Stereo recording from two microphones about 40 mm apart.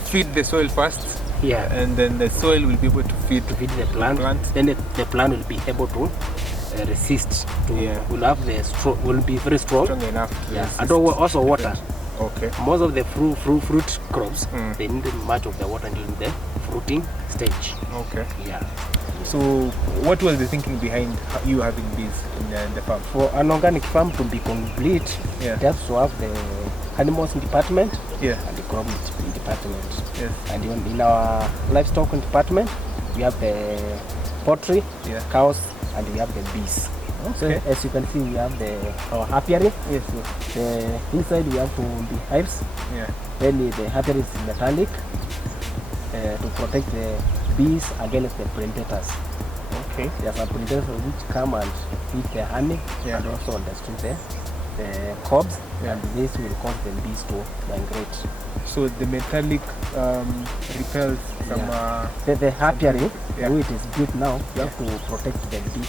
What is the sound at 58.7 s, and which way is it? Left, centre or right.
Speech, right.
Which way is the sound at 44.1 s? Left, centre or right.
Centre.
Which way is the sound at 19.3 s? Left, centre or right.
Right.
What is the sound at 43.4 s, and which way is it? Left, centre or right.
Speech, centre.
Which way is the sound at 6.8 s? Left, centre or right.
Right.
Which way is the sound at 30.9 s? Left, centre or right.
Right.